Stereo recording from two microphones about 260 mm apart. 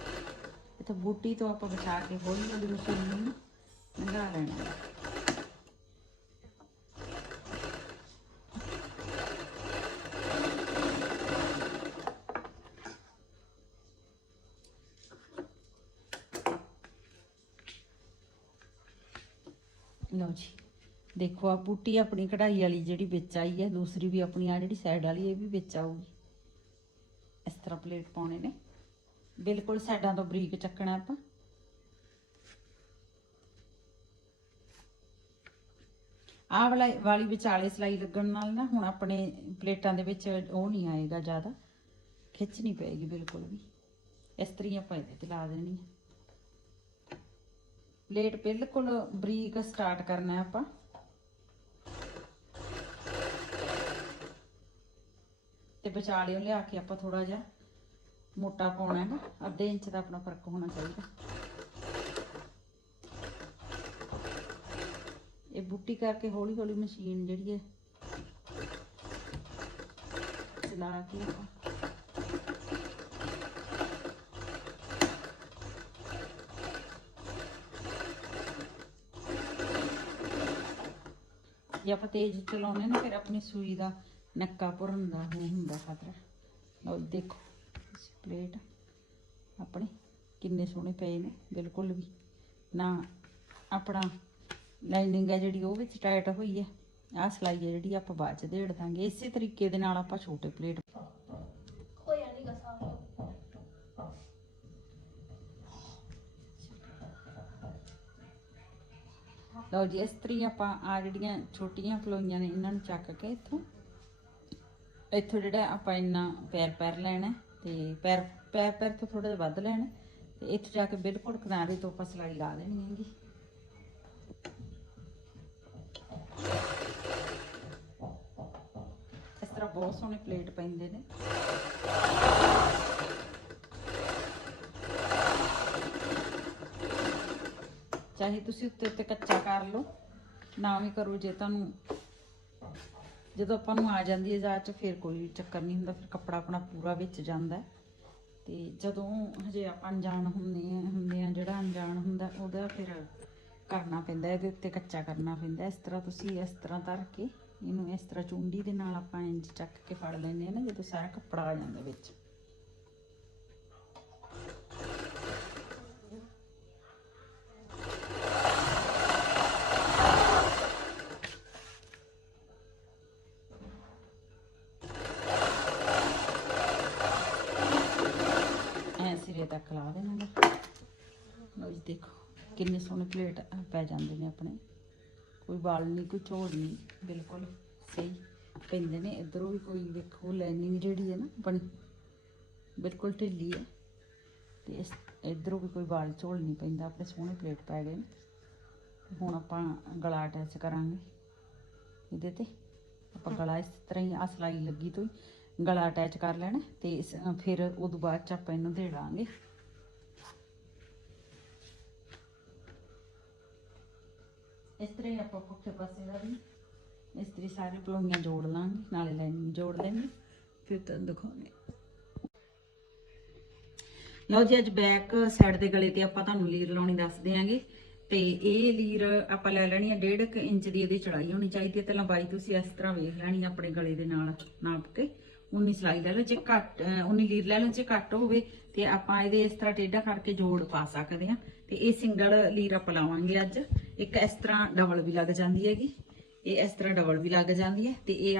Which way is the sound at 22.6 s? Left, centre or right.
Right.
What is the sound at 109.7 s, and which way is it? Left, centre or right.
Speech, centre.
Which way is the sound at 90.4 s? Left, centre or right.
Right.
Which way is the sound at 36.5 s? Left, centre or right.
Centre.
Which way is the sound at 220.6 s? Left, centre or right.
Right.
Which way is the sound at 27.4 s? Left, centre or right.
Right.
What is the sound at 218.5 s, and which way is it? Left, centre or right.
Speech, centre.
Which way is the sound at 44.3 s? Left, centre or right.
Right.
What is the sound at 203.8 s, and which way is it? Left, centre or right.
A woman's voice, centre.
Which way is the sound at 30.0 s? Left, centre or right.
Centre.